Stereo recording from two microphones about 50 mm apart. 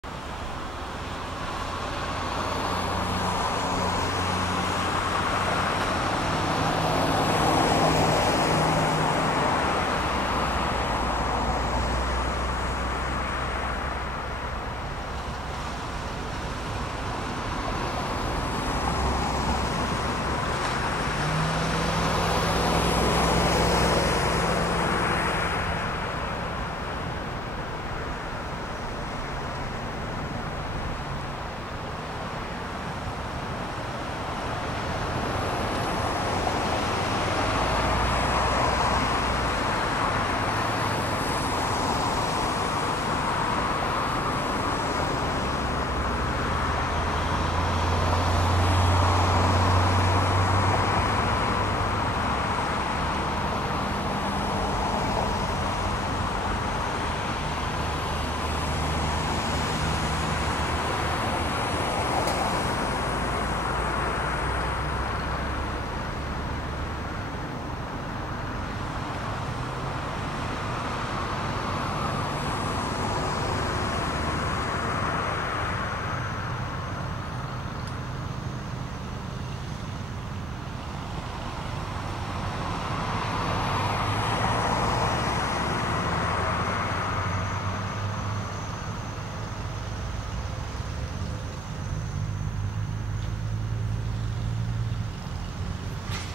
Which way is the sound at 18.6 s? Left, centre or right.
Left.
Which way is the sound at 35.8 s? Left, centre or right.
Left.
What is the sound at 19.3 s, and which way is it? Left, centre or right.
Vehicle, left.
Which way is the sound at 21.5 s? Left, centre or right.
Centre.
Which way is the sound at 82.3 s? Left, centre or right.
Centre.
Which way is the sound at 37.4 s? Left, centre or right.
Left.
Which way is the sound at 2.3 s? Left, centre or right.
Left.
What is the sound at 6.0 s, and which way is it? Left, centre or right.
Vehicle, centre.